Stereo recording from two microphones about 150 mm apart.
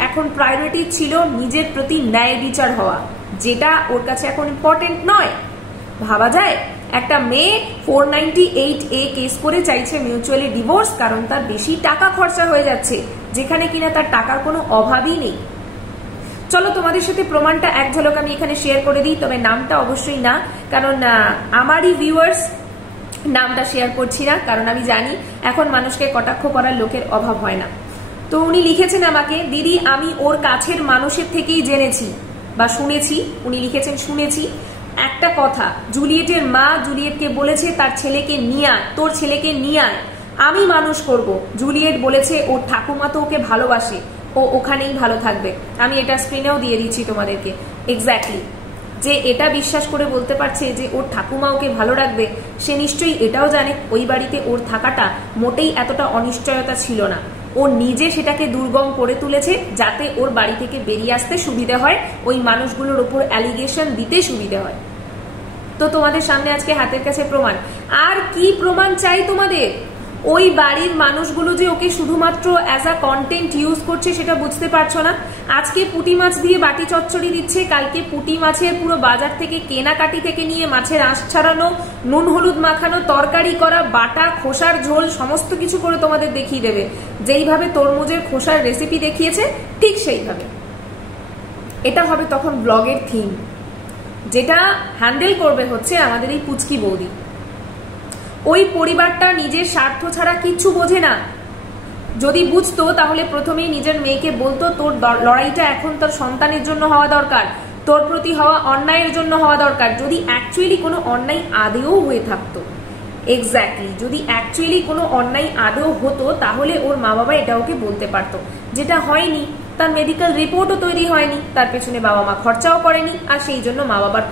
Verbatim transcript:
এখন প্রায়োরিটি ছিল নিজের প্রতি ন্যায় বিচার হওয়া, যেটা ওর কাছে এখন ইম্পর্টেন্ট নয়। ভাবা যায় একটা মেয়ে ফোর নাইনটি এইট এ কেস করে চাইছে মিউচুয়ালি ডিভোর্স, কারণ তার বেশি টাকা খরচা হয়ে যাচ্ছে, যেখানে কিনা তার টাকার কোনো অভাবই নেই। চলো তোমাদের সাথে প্রমাণটা এক ঝলক আমি এখানে শেয়ার করে দিই, তবে নামটা অবশ্যই না, কারণ আমারই ভিউয়ার্স, নামটা শেয়ার করছি না, কারণ আমি জানি এখন মানুষকে কটাক্ষ করার লোকের অভাব হয় না। তো উনি লিখেছেন আমাকে, দিদি আমি ওর কাছের মানুষের থেকেই জেনেছি বা শুনেছি, উনি লিখেছেন শুনেছি একটা কথা, জুলিয়েটের মা জুলিয়েটকে বলেছে তার ছেলেকে নিয়ে আয়, তোর ছেলেকে নিয়ে আয়, আমি মানুষ করব। জুলিয়েট বলেছে ওর ঠাকুমা তো ওকে ভালোবাসে, ও ওখানেই ভালো থাকবে। আমি এটা স্ক্রিনেও দিয়ে দিচ্ছি তোমাদেরকে এক্স্যাক্টলি, যে এটা বিশ্বাস করে বলতে পারছে যে ওর ঠাকুমা ওকে ভালো রাখবে, সে নিশ্চয়ই এটাও জানে ওই বাড়িতে ওর থাকাটা মোটেই এতটা অনিশ্চয়তা ছিল না। ও নিজে সেটাকে দুর্গম করে তুলেছে যাতে ওর বাড়ি থেকে বেরিয়ে আসতে সুবিধা হয়, ওই মানুষগুলোর উপর অ্যালিগেশন দিতে সুবিধা হয়। তো তোমাদের সামনে আজকে হাতের কাছে প্রমাণ। আর কি প্রমাণ চাই তোমাদের? ওই বাড়ির মানুষগুলো যে ওকে শুধুমাত্র অ্যাজ আ কন্টেন্ট ইউজ করছে সেটা বুঝতে পারছো না? আজকে পুঁটি মাছ দিয়ে বাটি চচ্চড়ি দিচ্ছে, কালকে পুঁটি মাছের পুরো বাজার থেকে কেনাকাটি থেকে নিয়ে মাছের আঁশ ছাড়ানো, নুন হলুদ মাখানো, তরকারি করা, বাটা, খোসার ঝোল সমস্ত কিছু করে তোমাদের দেখিয়ে দেবে। যেইভাবে তরমুজের খোসার রেসিপি দেখিয়েছে ঠিক সেইভাবে। এটা হবে তখন ব্লগের থিম, যেটা হ্যান্ডেল করবে হচ্ছে আমাদের এই পুচকি বৌদি। ওই পরিবারটা নিজের স্বার্থ ছাড়া কিচ্ছু বোঝে না। যদি বুঝতো তাহলে প্রথমেই নিজের মেয়েকে বলতো তোর লড়াইটা এখন তোর সন্তানের জন্য হওয়া দরকার, তোর প্রতি হওয়া অন্যায়ের জন্য হওয়া দরকার। যদি অ্যাকচুয়ালি কোনো অন্যায় আদেও হয়ে থাকতো, এক্স্যাক্টলি যদি অ্যাকচুয়ালি কোনো অন্যায় আদেও হতো তাহলে ওর মা বাবা এটা ওকে বলতে পারতো। যেটা হয়নি, তার মেডিকেল রিপোর্টও তৈরি হয়নি, তার পেছনে বাবা মা খরচাও করেনি, আর সেই জন্য মা বাবার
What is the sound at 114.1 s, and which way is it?
A woman's voice, 15° left (ahead or behind).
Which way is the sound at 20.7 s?
15° left (ahead or behind).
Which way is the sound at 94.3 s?
15° left (ahead or behind).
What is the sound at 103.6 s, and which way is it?
A woman's voice, 15° left (ahead or behind).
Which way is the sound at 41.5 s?
15° left (ahead or behind).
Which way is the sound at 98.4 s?
15° left (ahead or behind).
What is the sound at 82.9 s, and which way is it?
A woman's voice, 15° left (ahead or behind).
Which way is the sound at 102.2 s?
15° left (ahead or behind).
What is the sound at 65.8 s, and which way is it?
A woman's voice, 15° left (ahead or behind).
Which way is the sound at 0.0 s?
15° left (ahead or behind).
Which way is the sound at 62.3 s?
15° left (ahead or behind).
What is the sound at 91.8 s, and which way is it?
A woman's voice, 15° left (ahead or behind).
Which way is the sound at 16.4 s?
15° left (ahead or behind).